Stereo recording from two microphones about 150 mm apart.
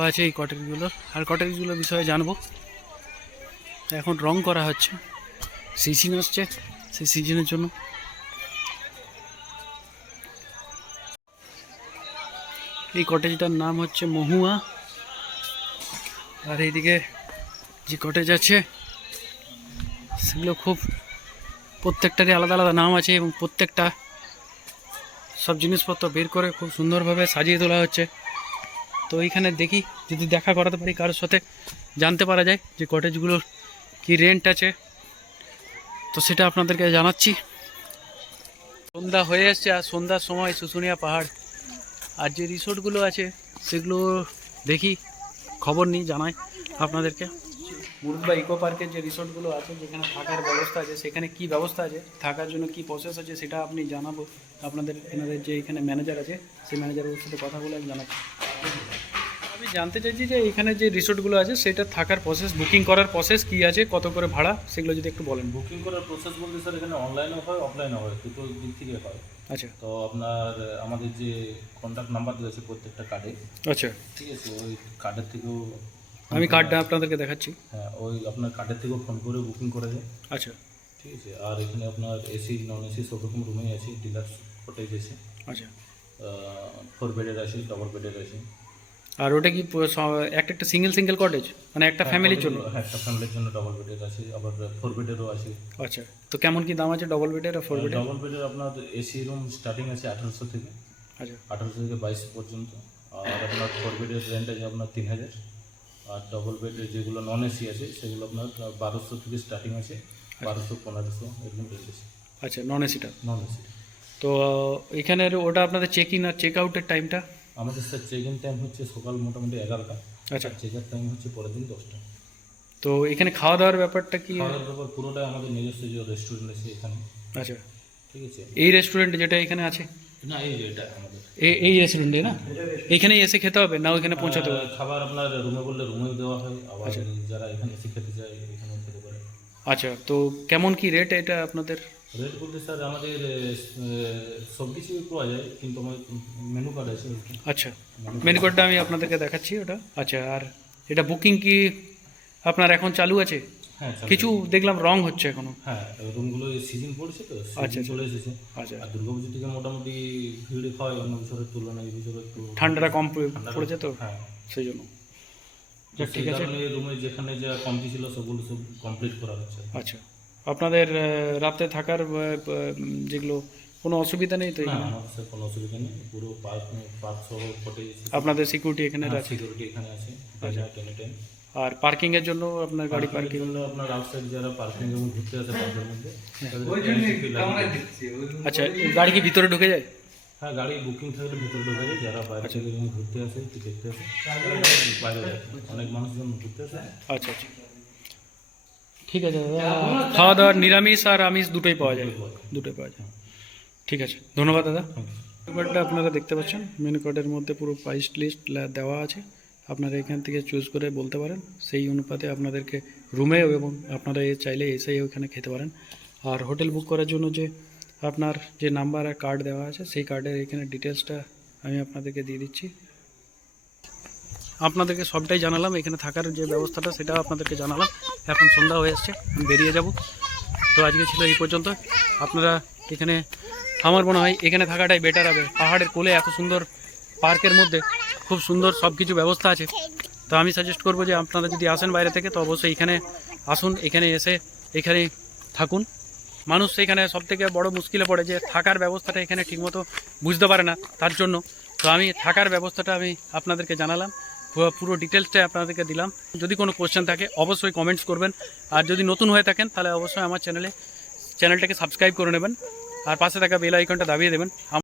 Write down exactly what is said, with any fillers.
আছে এই কটেজগুলোর, আর কটেজগুলোর বিষয়ে জানবো। এখন রং করা হচ্ছে, সিজন আসছে, সেই সিজনের জন্য। এই কটেজটার নাম হচ্ছে মহুয়া। আর এইদিকে যে কটেজ আছে সেগুলো খুব প্রত্যেকটারই আলাদা আলাদা নাম আছে, এবং প্রত্যেকটা সব জিনিসপত্র বের করে খুব সুন্দরভাবে সাজিয়ে তোলা হচ্ছে। তো এইখানে দেখি যদি দেখা করাতে পারি কারোর সাথে, জানতে পারা যায় যে কটেজগুলোর কি রেন্ট আছে, তো সেটা আপনাদেরকে জানাচ্ছি। সন্ধ্যা হয়ে এসছে, আর সন্ধ্যার সময় শুশুনিয়া পাহাড় আর যে রিসোর্টগুলো আছে সেগুলো দেখি, খবর নিই, জানাই আপনাদেরকে। মুরুব্বা ইকো পার্কের যে রিসোর্টগুলো আছে, যেখানে থাকার ব্যবস্থা আছে, সেখানে কি ব্যবস্থা আছে, থাকার জন্য কি প্রসেস আছে, সেটা আপনি জানাবো আপনাদের। এনাদের যে এখানে ম্যানেজার আছে, সেই ম্যানেজারের সাথে কথা বলে আমি জানাচ্ছি। আমি জানতে চাইছি যে এখানে যে রিসোর্টগুলো আছে সেটা থাকার প্রসেস, বুকিং করার প্রসেস কি আছে, কত করে ভাড়া, সেগুলো যদি একটু বলেন। বুকিং করার প্রসেস বলতে স্যার এখানে অনলাইনেও হয়, অফলাইনেও হয়, দুটো দিক থেকে হয়। আচ্ছা, তো আপনার আমাদের যে কন্ট্যাক্ট নাম্বার দেওয়া আছে প্রত্যেকটা কার্ডে, আচ্ছা ঠিক আছে, ওই কার্ডের থেকেও আমি কার্ডটা আপনাদেরকে দেখাচ্ছি। হ্যাঁ, ওই আপনার কার্ডের থেকেও ফোন করে বুকিং করা যায়। আচ্ছা ঠিক আছে। আর এখানে আপনার এসি নন এসি সব রকম রুমেই আছে, ডিলাক্স কটেজ আছে। আচ্ছা, ফোর বেডের আছে, ডবল বেডের আছে। আর ওটা কি একটা একটা সিঙ্গেল সিঙ্গেল কটেজ, মানে একটা ফ্যামিলির জন্য? হ্যাঁ, একটা ফ্যামিলির জন্য ডবল বেডের আছে, আবার ফোর বেডেরও আছে। আচ্ছা, তো কেমন কি দাম আছে ডবল বেডের আর ফোর বেডের? ডবল বেডের আপনার এসি রুম স্টার্টিং আছে আঠারোশো থেকে। আচ্ছা, আঠারোশো থেকে বাইশ পর্যন্ত। আর আপনার ফোর বেডের রেন্ট আছে আপনার তিন হাজার। আর ডবল বেডের যেগুলো নন এসি আছে সেগুলো আপনার বারোশো থেকে স্টার্টিং আছে, বারোশো পনেরোশো এরকম রেঞ্জ আছে। আচ্ছা, নন এসিটা? Non AC. তো এখানের ওটা আপনাদের চেক ইন আর চেক আউটের টাইমটা? আমাদের স্যার চেক ইন টাইম হচ্ছে সকাল মোটামুটি এগারোটা। আচ্ছা, চেক আউট টাইম হচ্ছে পরের দিন দশটা। তো এখানে খাওয়া দাওয়ার ব্যাপারটা কি? খাওয়া দাওয়ার ব্যাপার পুরোটাই আমাদের নিজস্ব যে রেস্টুরেন্ট আছে এখানে। আচ্ছা ঠিক আছে। এই রেস্টুরেন্ট যেটা এখানে আছে? না, এই যেটা আমাদের এই এই রেস্টুরেন্টে না? এখানে এসে খেতে হবে না ওইখানে পৌঁছাতে হবে? খাবার আপনার রুমে বললে রুমেও দেওয়া হয়, আবার যারা এখানে এসে খেতে চায় এখানেও খেতে পারে। আচ্ছা, তো কেমন কি রেট এটা আপনাদের? রেট বলতে স্যার আমাদের সব কিছুই পাওয়া যায়, কিন্তু আমার মেনু কার্ড আছে। আচ্ছা, মেনু কার্ডটা আমি আপনাদেরকে দেখাচ্ছি ওটা। আচ্ছা, আর এটা বুকিং কি আপনার এখন চালু আছে? হ্যাঁ, কিছু দেখলাম রং হচ্ছে এখনো। হ্যাঁ, রুমগুলো সিজন পড়ছে তো। আচ্ছা, চলে এসেছে। আচ্ছা, আর দুর্গাপুজো থেকে মোটামুটি ভিড় হয় অন্য বছরের তুলনায়, এই বছর একটু ঠান্ডাটা কম পড়েছে তো। হ্যাঁ, সেই জন্য ঠিক আছে। রুমে যেখানে যা কমতি ছিল সবগুলো সব কমপ্লিট করা হচ্ছে। আচ্ছা, আপনাদের রাতে থাকার যেগুলো কোনো অসুবিধা নেই তো? না, কোনো অসুবিধা নেই, পুরো পার্ক পার্ক সহ কটেজ। আপনাদের সিকিউরিটি এখানে আছে? সিকিউরিটি এখানে আছে। আচ্ছা, আর পার্কিং এর জন্য আপনার গাড়ি পার্কিং জন্য আপনার আউটসাইড যারা পার্কিং এর মধ্যে ঘুরতে আসে পার্কের মধ্যে। আচ্ছা, গাড়ি কি ভিতরে ঢুকে যায়? হ্যাঁ, গাড়ি বুকিং থাকলে ভিতরে ঢুকে যায়। যারা বাইরে থেকে ঘুরতে আসে, দেখতে আসে, বাইরে যায়, অনেক মানুষজন ঘুরতে আসে। আচ্ছা আচ্ছা, ঠিক আছে দাদা। খাওয়া দাওয়ার নিরামিষ আর আমিষ দুটোই পাওয়া যায়? দুটোই পাওয়া যায়। ঠিক আছে, ধন্যবাদ দাদা। এবারটা আপনারা দেখতে পাচ্ছেন মেনু কার্ডের মধ্যে পুরো প্রাইস লিস্ট দেওয়া আছে, আপনারা এখান থেকে চুজ করে বলতে পারেন, সেই অনুপাতে আপনাদেরকে রুমেও এবং আপনারা চাইলে এসেই ওখানে খেতে পারেন। আর হোটেল বুক করার জন্য যে আপনার যে নাম্বার আর কার্ড দেওয়া আছে, সেই কার্ডের এখানে ডিটেলসটা আমি আপনাদেরকে দিয়ে দিচ্ছি। আপনাদেরকে সবটাই জানালাম, এখানে থাকার যে ব্যবস্থাটা সেটা আপনাদেরকে জানালাম। এখন সন্ধ্যা হয়ে আসছে, আমি বেরিয়ে যাব। তো আজকে ছিল এই পর্যন্ত। আপনারা এখানে, আমার মনে হয় এখানে থাকাটাই বেটার হবে। পাহাড়ের কোলে এত সুন্দর পার্কের মধ্যে খুব সুন্দর সব কিছু ব্যবস্থা আছে। তো আমি সাজেস্ট করবো যে আপনারা যদি আসেন বাইরে থেকে, তো অবশ্যই এখানে আসুন, এখানে এসে এখানে থাকুন। মানুষ এখানে সবথেকে বড় মুশকিলে পড়ে যে থাকার ব্যবস্থাটা এখানে ঠিকমতো বুঝতে পারে না, তার জন্য। তো আমি থাকার ব্যবস্থাটা আমি আপনাদেরকে জানালাম, পুরো ডিটেলসটাই আপনাদেরকে দিলাম। যদি কোনো কোয়েশ্চেন থাকে অবশ্যই কমেন্টস করবেন। আর যদি নতুন হয়ে থাকেন তাহলে অবশ্যই আমার চ্যানেলে চ্যানেলটাকে সাবস্ক্রাইব করে নেবেন, আর পাশে থাকা বেল আইকনটা দাবিয়ে দেবেন।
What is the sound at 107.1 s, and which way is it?
Speech, 10° right (ahead or behind).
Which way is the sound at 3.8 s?
10° right (ahead or behind).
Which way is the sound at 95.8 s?
15° right (ahead or behind).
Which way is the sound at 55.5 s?
10° right (ahead or behind).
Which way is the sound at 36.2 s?
30° right (ahead or behind).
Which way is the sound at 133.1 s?
25° right (ahead or behind).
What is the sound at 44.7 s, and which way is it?
Speech, 20° right (ahead or behind).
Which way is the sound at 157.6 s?
15° right (ahead or behind).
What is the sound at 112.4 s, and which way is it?
A man's voice, 15° right (ahead or behind).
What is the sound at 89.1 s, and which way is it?
Speech, 15° right (ahead or behind).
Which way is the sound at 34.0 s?
20° right (ahead or behind).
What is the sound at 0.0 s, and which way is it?
Speech, 10° right (ahead or behind).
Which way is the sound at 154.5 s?
15° right (ahead or behind).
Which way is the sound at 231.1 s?
10° right (ahead or behind).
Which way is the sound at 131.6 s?
60° right (ahead or behind).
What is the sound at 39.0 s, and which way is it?
Speech, 5° right (ahead or behind).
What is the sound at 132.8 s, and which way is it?
A man's voice, 45° right (ahead or behind).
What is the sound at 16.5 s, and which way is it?
Speech, 15° right (ahead or behind).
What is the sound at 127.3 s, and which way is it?
A man's voice, 20° right (ahead or behind).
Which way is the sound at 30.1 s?
30° right (ahead or behind).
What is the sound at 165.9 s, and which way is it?
Speech, 20° right (ahead or behind).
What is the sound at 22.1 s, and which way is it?
Speech, 25° right (ahead or behind).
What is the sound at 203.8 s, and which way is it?
A man's voice, 30° right (ahead or behind).